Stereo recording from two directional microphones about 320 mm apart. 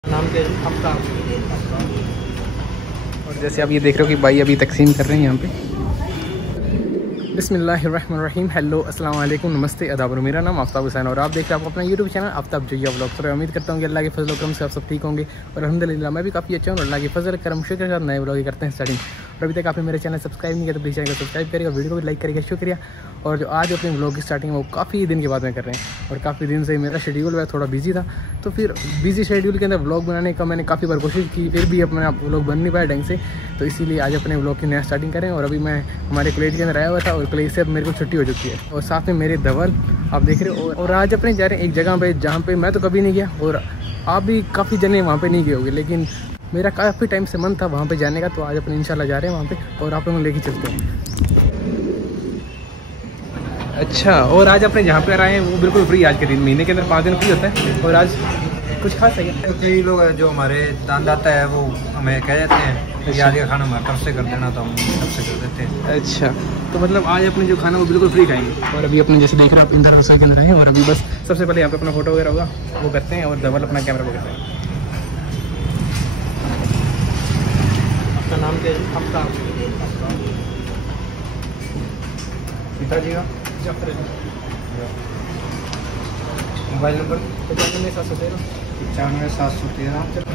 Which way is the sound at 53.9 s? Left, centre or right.
Centre.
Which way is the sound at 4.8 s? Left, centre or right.
Centre.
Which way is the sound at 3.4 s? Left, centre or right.
Centre.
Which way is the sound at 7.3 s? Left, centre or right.
Centre.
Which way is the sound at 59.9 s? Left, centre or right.
Centre.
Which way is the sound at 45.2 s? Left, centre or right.
Centre.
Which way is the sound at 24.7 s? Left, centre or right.
Centre.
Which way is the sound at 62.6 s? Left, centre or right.
Centre.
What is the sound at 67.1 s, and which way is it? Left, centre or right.
Speech, centre.